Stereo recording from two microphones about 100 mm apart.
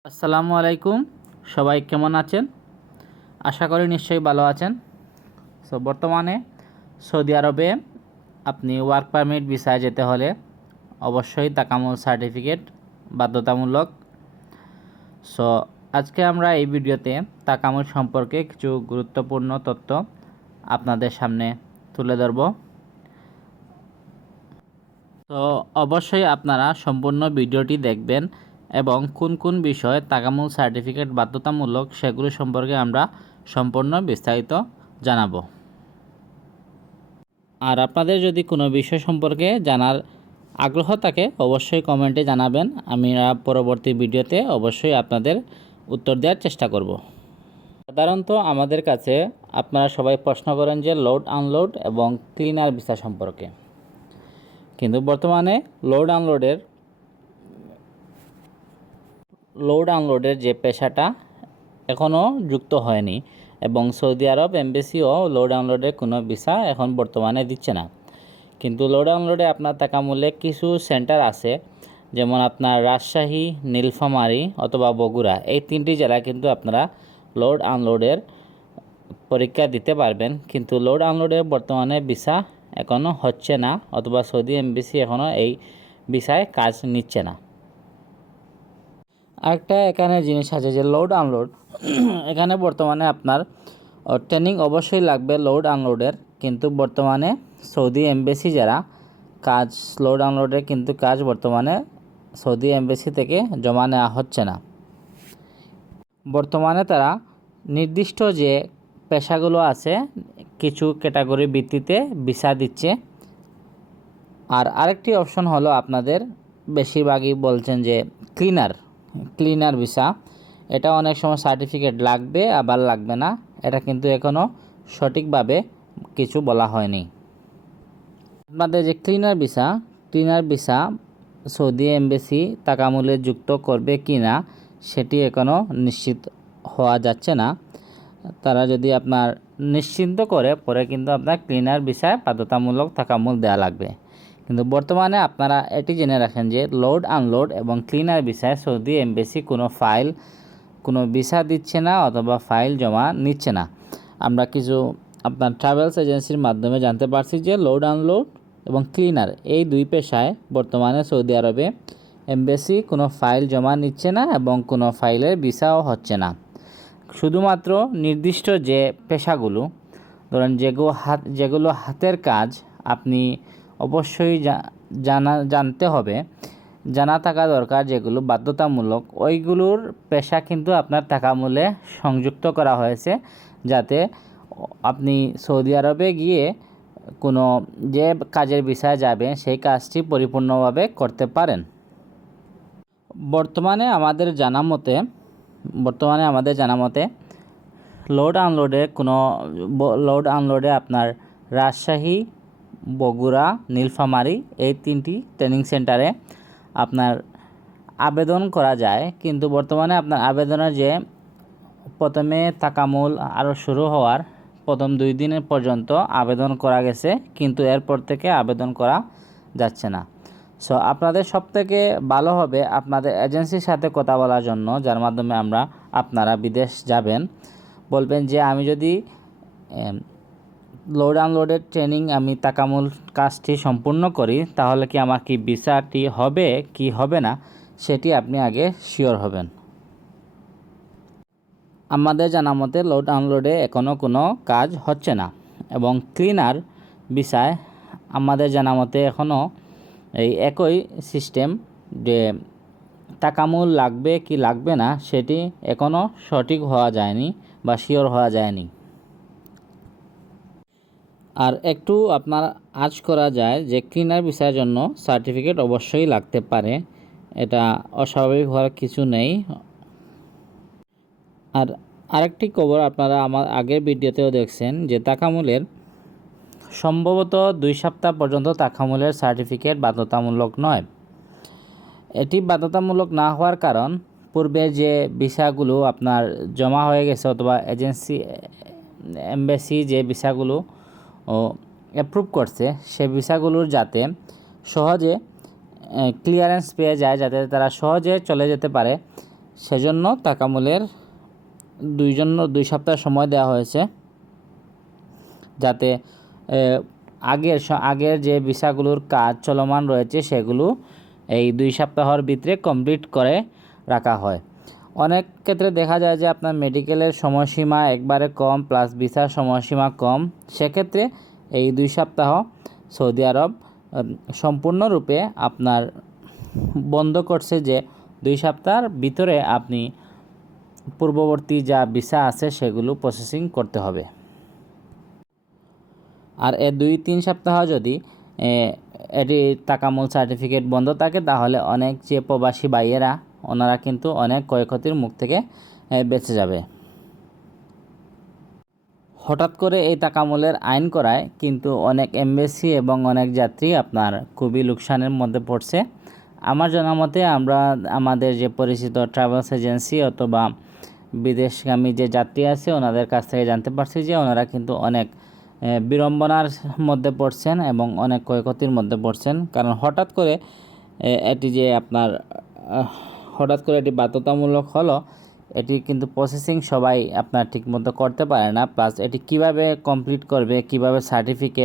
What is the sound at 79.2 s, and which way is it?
Speech, 90° right.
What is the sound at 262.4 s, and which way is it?
Speech, 65° right (ahead or behind).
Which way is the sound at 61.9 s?
80° right.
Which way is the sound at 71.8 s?
90° right.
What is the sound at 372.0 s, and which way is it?
Speech, 90° right.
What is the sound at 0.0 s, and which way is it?
Speech, 55° right (ahead or behind).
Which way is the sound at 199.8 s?
30° right (ahead or behind).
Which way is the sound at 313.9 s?
30° right (ahead or behind).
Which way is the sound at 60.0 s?
90° right.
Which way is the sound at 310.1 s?
35° right (ahead or behind).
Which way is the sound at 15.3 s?
45° right (ahead or behind).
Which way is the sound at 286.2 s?
30° right (ahead or behind).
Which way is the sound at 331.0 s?
25° right (ahead or behind).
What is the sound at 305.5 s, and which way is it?
Speech, 45° right (ahead or behind).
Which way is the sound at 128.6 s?
40° right (ahead or behind).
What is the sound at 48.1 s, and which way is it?
Speech, 90° right.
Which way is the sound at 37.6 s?
90° right.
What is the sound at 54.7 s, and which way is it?
Speech, 70° right (ahead or behind).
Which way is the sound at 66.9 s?
70° right (ahead or behind).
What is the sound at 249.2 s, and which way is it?
Speech, 10° right (ahead or behind).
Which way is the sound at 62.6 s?
85° right.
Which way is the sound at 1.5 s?
70° right (ahead or behind).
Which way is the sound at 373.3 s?
75° right (ahead or behind).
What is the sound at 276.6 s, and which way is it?
Speech, 25° right (ahead or behind).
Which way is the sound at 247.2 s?
25° right (ahead or behind).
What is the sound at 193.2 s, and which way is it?
Speech, 45° right (ahead or behind).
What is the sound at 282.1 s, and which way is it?
A man's voice, 45° right (ahead or behind).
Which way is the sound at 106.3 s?
40° right (ahead or behind).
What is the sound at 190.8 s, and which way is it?
Speech, 35° right (ahead or behind).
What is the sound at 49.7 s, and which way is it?
Speech, 90° right.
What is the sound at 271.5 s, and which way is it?
Speech, 80° right.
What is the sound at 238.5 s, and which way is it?
Speech, 35° right (ahead or behind).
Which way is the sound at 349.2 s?
50° right (ahead or behind).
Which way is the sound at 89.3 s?
60° right (ahead or behind).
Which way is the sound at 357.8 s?
30° right (ahead or behind).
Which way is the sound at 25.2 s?
75° right (ahead or behind).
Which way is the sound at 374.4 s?
45° right (ahead or behind).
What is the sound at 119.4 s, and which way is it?
Speech, 45° right (ahead or behind).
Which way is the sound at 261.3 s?
65° right (ahead or behind).